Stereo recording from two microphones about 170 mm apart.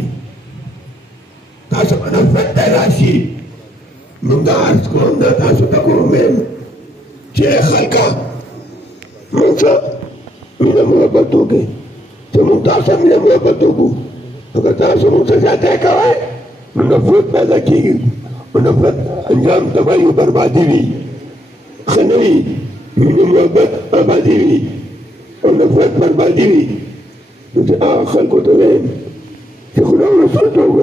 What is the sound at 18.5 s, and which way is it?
Speech, 25° right (ahead or behind).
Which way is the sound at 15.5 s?
45° left (ahead or behind).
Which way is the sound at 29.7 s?
10° right (ahead or behind).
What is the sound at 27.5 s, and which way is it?
Dog, 35° right (ahead or behind).